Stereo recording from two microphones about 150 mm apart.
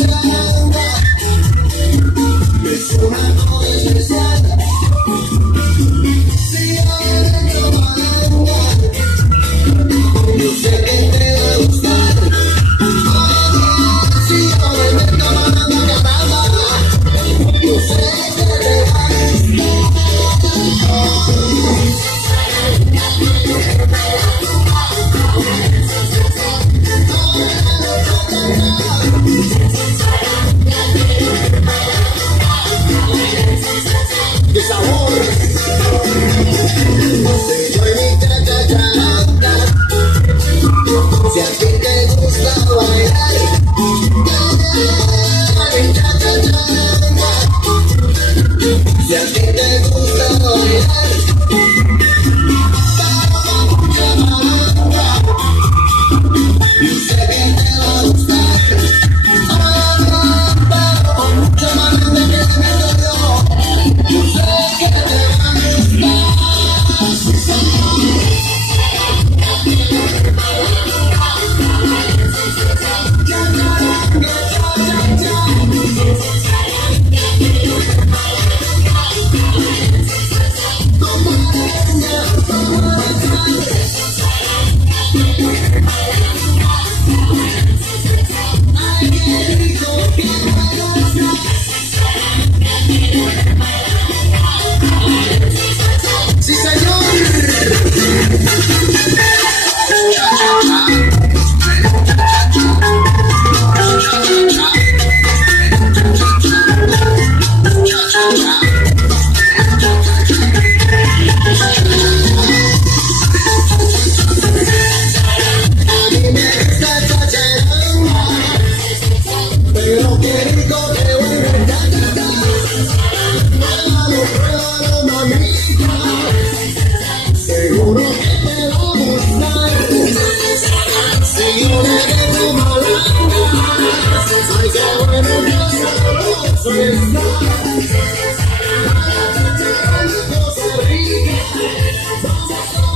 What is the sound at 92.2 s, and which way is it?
Music, 50° left (ahead or behind).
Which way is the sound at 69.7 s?
50° left (ahead or behind).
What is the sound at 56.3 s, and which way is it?
Music, 45° left (ahead or behind).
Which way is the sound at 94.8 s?
50° left (ahead or behind).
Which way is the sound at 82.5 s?
35° left (ahead or behind).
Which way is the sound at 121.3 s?
35° left (ahead or behind).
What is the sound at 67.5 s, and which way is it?
Music, 55° left (ahead or behind).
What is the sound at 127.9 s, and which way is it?
Music, 35° left (ahead or behind).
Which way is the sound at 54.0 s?
50° left (ahead or behind).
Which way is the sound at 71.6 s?
45° left (ahead or behind).